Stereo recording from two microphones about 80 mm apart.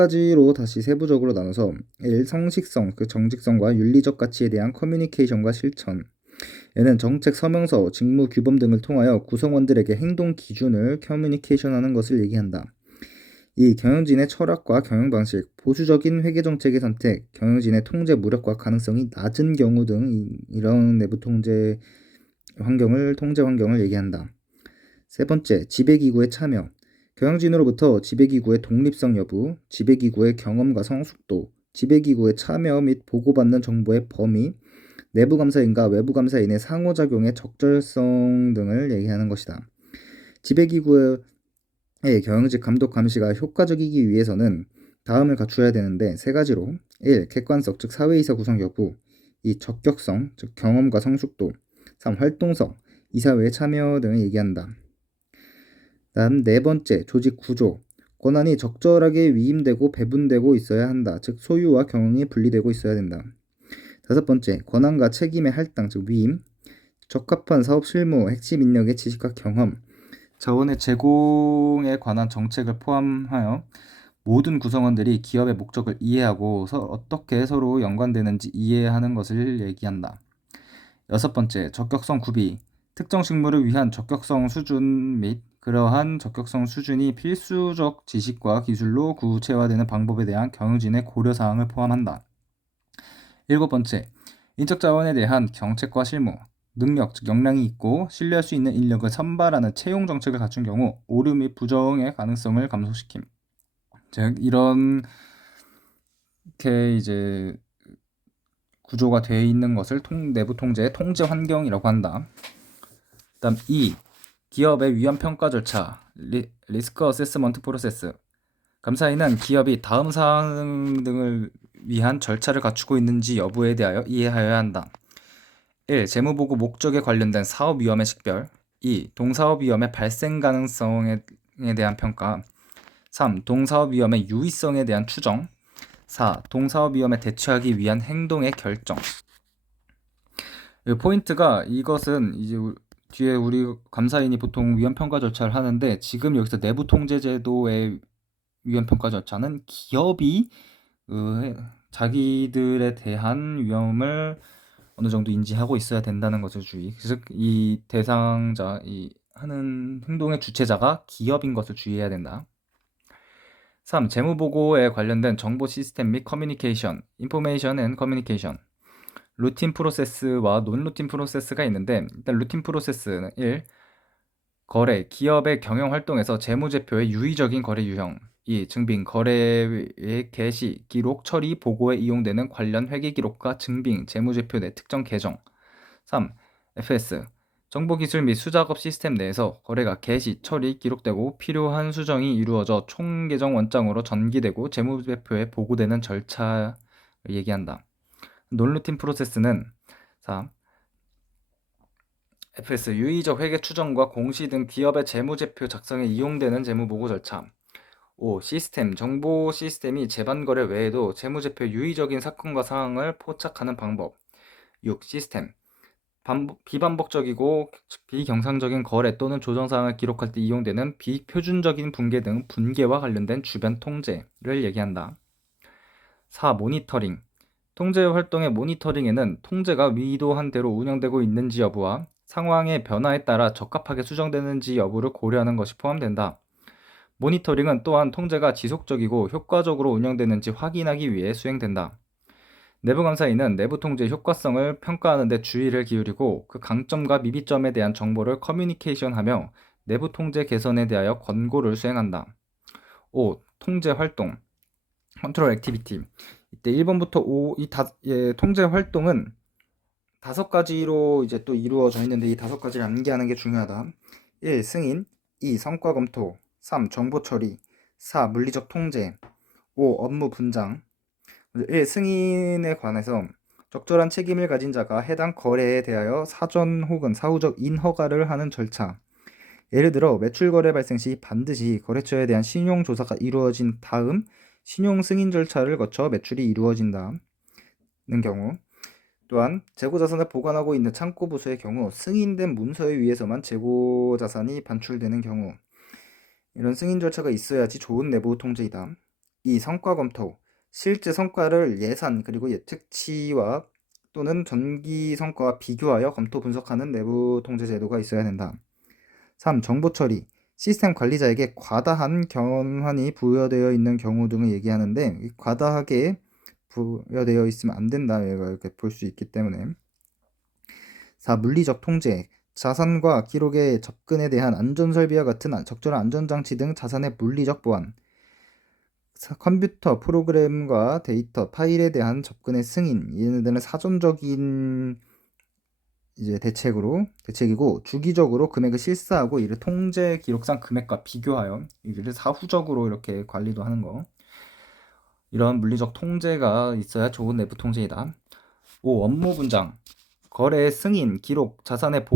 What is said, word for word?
가지로 다시 세부적으로 나눠서 일. 성식성, 그 정직성과 윤리적 가치에 대한 커뮤니케이션과 실천. 얘는 정책 서명서, 직무 규범 등을 통하여 구성원들에게 행동 기준을 커뮤니케이션하는 것을 얘기한다. 이. 경영진의 철학과 경영방식, 보수적인 회계정책의 선택, 경영진의 통제 무력과 가능성이 낮은 경우 등 이런 내부 통제 환경을, 통제 환경을 얘기한다. 세 번째, 지배기구의 참여. 경영진으로부터 지배기구의 독립성 여부, 지배기구의 경험과 성숙도, 지배기구의 참여 및 보고받는 정보의 범위, 내부감사인과 외부감사인의 상호작용의 적절성 등을 얘기하는 것이다. 지배기구의 경영직 감독 감시가 효과적이기 위해서는 다음을 갖추어야 되는데 세 가지로 일. 객관성, 즉 사회이사 구성 여부. 이. 적격성, 즉 경험과 성숙도. 삼. 활동성, 이사회의 참여 등을 얘기한다. 다음 네 번째, 조직 구조. 권한이 적절하게 위임되고 배분되고 있어야 한다. 즉 소유와 경영이 분리되고 있어야 된다. 다섯 번째, 권한과 책임의 할당, 즉 위임. 적합한 사업 실무, 핵심 인력의 지식과 경험. 자원의 제공에 관한 정책을 포함하여 모든 구성원들이 기업의 목적을 이해하고 서, 어떻게 서로 연관되는지 이해하는 것을 얘기한다. 여섯 번째, 적격성 구비. 특정 직무를 위한 적격성 수준 및 그러한 적격성 수준이 필수적 지식과 기술로 구체화되는 방법에 대한 경영진의 고려사항을 포함한다. 일곱 번째, 인적자원에 대한 정책과 실무. 능력, 즉 역량이 있고 신뢰할 수 있는 인력을 선발하는 채용 정책을 갖춘 경우 오류 및 부정의 가능성을 감소시킴. 즉 이런 게 이제 구조가 되어 있는 것을 통, 내부 통제의 통제 환경이라고 한다. 다음 이. 기업의 위험 평가 절차, 리, 리스크 어세스먼트 프로세스. 감사인은 기업이 다음 사항 등을 위한 절차를 갖추고 있는지 여부에 대하여 이해하여야 한다. 일. 재무보고 목적에 관련된 사업 위험의 식별. 이. 동사업 위험의 발생 가능성에 대한 평가. 삼. 동사업 위험의 유의성에 대한 추정. 사. 동사업 위험에 대처하기 위한 행동의 결정. 이 포인트가 이것은 이제 뒤에 우리 감사인이 보통 위험평가 절차를 하는데 지금 여기서 내부 통제제도의 위험평가 절차는 기업이 그 자기들에 대한 위험을 어느 정도 인지하고 있어야 된다는 것을 주의. 즉 이 대상자, 이 하는 행동의 주체자가 기업인 것을 주의해야 된다. 삼. 재무보고에 관련된 정보 시스템 및 커뮤니케이션, 인포메이션 앤 커뮤니케이션. 루틴 프로세스와 논 루틴 프로세스가 있는데 일단 루틴 프로세스는 일. 거래, 기업의 경영 활동에서 재무제표의 유의적인 거래 유형. 이. 증빙, 거래의 개시, 기록, 처리, 보고에 이용되는 관련 회계 기록과 증빙, 재무제표 내 특정 계정. 삼. 에프에스 정보기술 및 수작업 시스템 내에서 거래가 개시, 처리, 기록되고 필요한 수정이 이루어져 총계정 원장으로 전기되고 재무제표에 보고되는 절차를 얘기한다. 논루틴 프로세스는 사. 에프에스 유의적 회계 추정과 공시 등 기업의 재무제표 작성에 이용되는 재무보고 절차. 오. 시스템 정보 시스템이 재반거래 외에도 재무제표 유의적인 사건과 상황을 포착하는 방법. 육. 시스템 반복, 비반복적이고 비경상적인 거래 또는 조정사항을 기록할 때 이용되는 비표준적인 분계 등 분계와 관련된 주변 통제를 얘기한다. 사. 모니터링 통제 활동의 모니터링에는 통제가 의도한 대로 운영되고 있는지 여부와 상황의 변화에 따라 적합하게 수정되는지 여부를 고려하는 것이 포함된다. 모니터링은 또한 통제가 지속적이고 효과적으로 운영되는지 확인하기 위해 수행된다. 내부감사인은 내부 통제의 효과성을 평가하는 데 주의를 기울이고 그 강점과 미비점에 대한 정보를 커뮤니케이션하며 내부 통제 개선에 대하여 권고를 수행한다. 오. 통제 활동 컨트롤 액티비티 이때 일 번부터 오, 이 다, 예, 통제 활동은 다섯 가지로 이제 또 이루어져 있는데 이 다섯 가지를 암기하는 게 중요하다. 일. 승인 이. 성과 검토 삼. 정보 처리 사. 물리적 통제 오. 업무 분장 일. 승인에 관해서 적절한 책임을 가진 자가 해당 거래에 대하여 사전 혹은 사후적 인허가를 하는 절차. 예를 들어 매출 거래 발생 시 반드시 거래처에 대한 신용조사가 이루어진 다음 신용 승인 절차를 거쳐 매출이 이루어진다는 경우. 또한 재고자산을 보관하고 있는 창고부서의 경우 승인된 문서에 의해서만 재고자산이 반출되는 경우. 이런 승인 절차가 있어야지 좋은 내부 통제이다. 이. 성과 검토 실제 성과를 예산 그리고 예측치와 또는 전기 성과와 비교하여 검토 분석하는 내부 통제 제도가 있어야 된다. 삼. 정보 처리 시스템 관리자에게 과다한 권한이 부여되어 있는 경우 등을 얘기하는데 과다하게 부여되어 있으면 안 된다 이렇게 볼 수 있기 때문에. 사. 물리적 통제 자산과 기록의 접근에 대한 안전설비와 같은 적절한 안전장치 등 자산의 물리적 보안. 컴퓨터 프로그램과 데이터 파일에 대한 접근의 승인 얘네들은 사전적인 이제 대책으로 대책이고 주기적으로 금액을 실사하고 이를 통제 기록상 금액과 비교하여 이를 사후적으로 이렇게 관리도 하는 거. 이런 물리적 통제가 있어야 좋은 내부 통제이다. 오. 업무 분장 거래의 승인, 기록, 자산의 보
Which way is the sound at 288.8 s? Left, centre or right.
Right.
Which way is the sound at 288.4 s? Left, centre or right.
Centre.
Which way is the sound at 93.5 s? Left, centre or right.
Right.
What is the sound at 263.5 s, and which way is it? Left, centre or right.
Speech, centre.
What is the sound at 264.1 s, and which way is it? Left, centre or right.
Speech, right.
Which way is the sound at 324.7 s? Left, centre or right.
Right.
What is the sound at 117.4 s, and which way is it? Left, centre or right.
Speech, right.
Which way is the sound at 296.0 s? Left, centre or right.
Right.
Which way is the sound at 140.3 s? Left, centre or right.
Right.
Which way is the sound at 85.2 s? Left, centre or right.
Right.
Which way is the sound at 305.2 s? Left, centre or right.
Right.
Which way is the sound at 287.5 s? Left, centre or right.
Right.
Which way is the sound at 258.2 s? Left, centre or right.
Right.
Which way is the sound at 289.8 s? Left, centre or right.
Right.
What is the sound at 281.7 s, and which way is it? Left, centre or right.
Speech, right.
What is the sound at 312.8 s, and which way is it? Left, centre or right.
Speech, right.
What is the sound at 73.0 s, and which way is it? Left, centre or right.
Speech, right.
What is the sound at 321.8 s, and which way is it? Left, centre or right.
Speech, right.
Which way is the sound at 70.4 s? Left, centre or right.
Right.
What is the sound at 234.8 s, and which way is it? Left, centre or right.
Speech, centre.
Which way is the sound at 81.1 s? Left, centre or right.
Right.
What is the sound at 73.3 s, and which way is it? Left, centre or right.
Speech, right.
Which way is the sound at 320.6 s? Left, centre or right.
Right.